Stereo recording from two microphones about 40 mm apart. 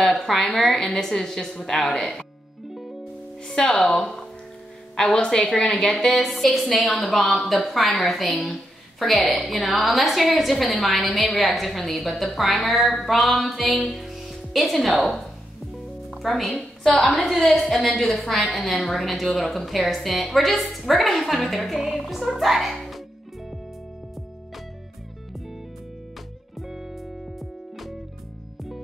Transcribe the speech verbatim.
the primer, and this is just without it. So, I will say if you're gonna get this, ixnay on the balm, the primer thing, forget it, you know? Unless your hair is different than mine, it may react differently, but the primer balm thing, it's a no from me. So I'm gonna do this and then do the front, and then we're gonna do a little comparison. We're just, we're gonna have fun with it, okay? I'm just so excited.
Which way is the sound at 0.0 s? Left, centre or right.
Centre.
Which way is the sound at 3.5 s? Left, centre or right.
Centre.